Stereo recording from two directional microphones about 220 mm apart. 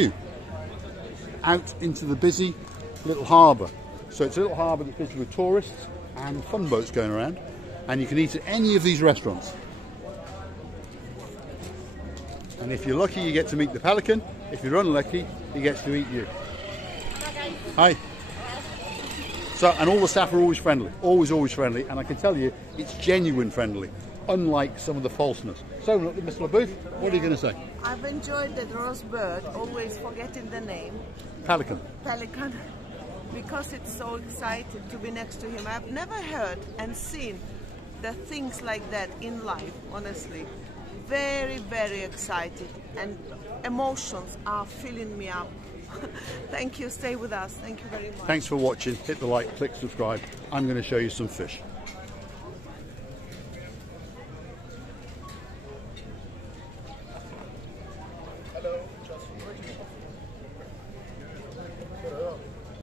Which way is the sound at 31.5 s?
5° left (ahead or behind).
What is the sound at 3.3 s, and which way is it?
A man's voice, 5° left (ahead or behind).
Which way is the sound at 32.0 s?
15° right (ahead or behind).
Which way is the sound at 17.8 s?
35° right (ahead or behind).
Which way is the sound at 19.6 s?
Centre (ahead or behind).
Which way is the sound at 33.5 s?
5° right (ahead or behind).